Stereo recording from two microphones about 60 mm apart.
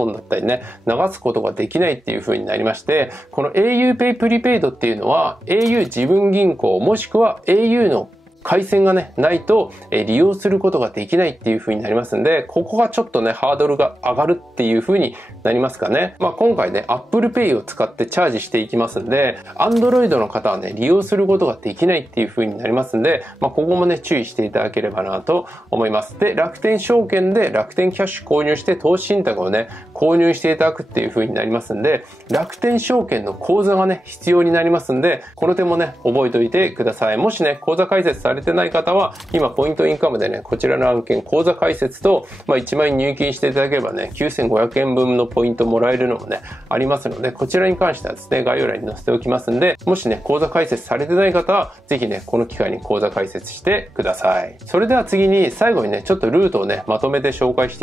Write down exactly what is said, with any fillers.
だったりね、流すことができないっていう風になりまして、この auPay プリペイドっていうのは au 自分銀行もしくは au の回線がね、ないと利用することができないっていう風になりますんで、ここがちょっとね、ハードルが上がるっていう風になりますかね。まあ今回ね、Apple Pay を使ってチャージしていきますんで、Android の方はね、利用することができないっていう風になりますんで、まあここもね、注意していただければなと思います。で、楽天証券で楽天キャッシュ購入して投資信託をね、購入していただくっていう風になりますんで、楽天証券の口座がね、必要になりますんで、この点もね、覚えておいてください。もしね、口座開設されてない方は、今ポイントインカムでね、こちらの案件、口座開設と、まあいちまんえん入金していただければね、きゅうせんごひゃくえんぶんのポイントもらえるのもね、ありますので、こちらに関してはですね、概要欄に載せておきますんで、もしね、口座開設されてない方は、ぜひね、この機会に口座開設してください。それでは次に、最後にね、ちょっとルートをね、まとめて紹介して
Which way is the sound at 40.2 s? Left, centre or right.
Right.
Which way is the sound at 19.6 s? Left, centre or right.
Right.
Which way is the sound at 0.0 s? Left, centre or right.
Right.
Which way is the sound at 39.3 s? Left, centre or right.
Right.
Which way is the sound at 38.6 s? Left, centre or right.
Right.